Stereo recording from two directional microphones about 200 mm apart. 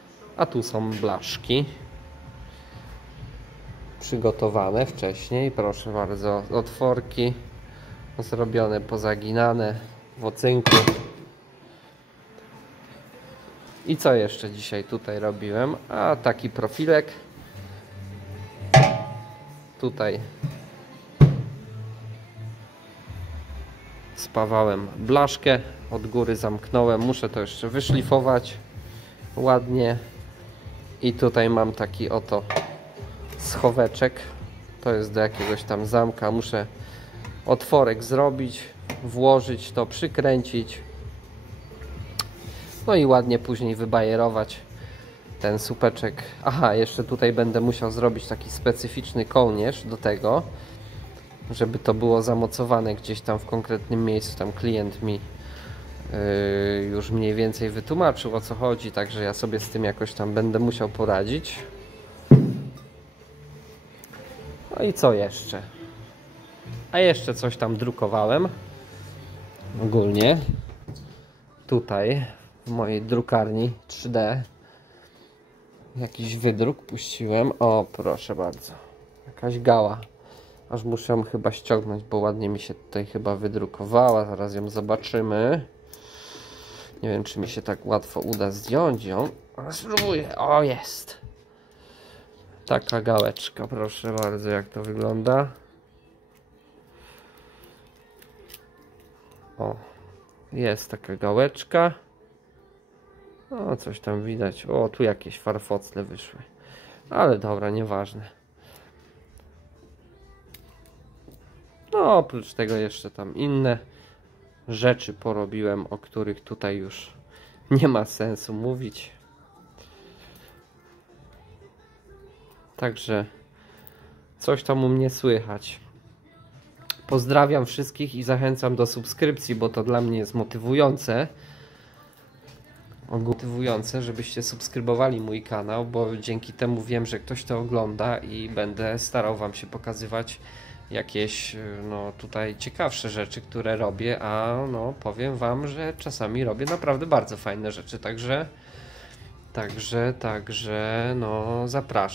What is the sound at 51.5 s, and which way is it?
Speech, centre (ahead or behind).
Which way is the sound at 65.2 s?
10° left (ahead or behind).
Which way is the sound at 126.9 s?
5° right (ahead or behind).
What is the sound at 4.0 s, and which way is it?
Speech, 20° left (ahead or behind).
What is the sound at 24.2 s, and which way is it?
A man's voice, centre (ahead or behind).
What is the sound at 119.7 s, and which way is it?
Music, 10° right (ahead or behind).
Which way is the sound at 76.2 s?
25° left (ahead or behind).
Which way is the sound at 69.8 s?
30° left (ahead or behind).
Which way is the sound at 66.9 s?
5° left (ahead or behind).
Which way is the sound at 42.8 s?
Centre (ahead or behind).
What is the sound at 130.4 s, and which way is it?
Speech, 5° right (ahead or behind).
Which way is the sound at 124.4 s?
5° right (ahead or behind).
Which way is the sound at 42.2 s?
5° left (ahead or behind).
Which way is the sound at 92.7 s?
Centre (ahead or behind).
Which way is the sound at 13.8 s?
5° left (ahead or behind).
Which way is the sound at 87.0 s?
Centre (ahead or behind).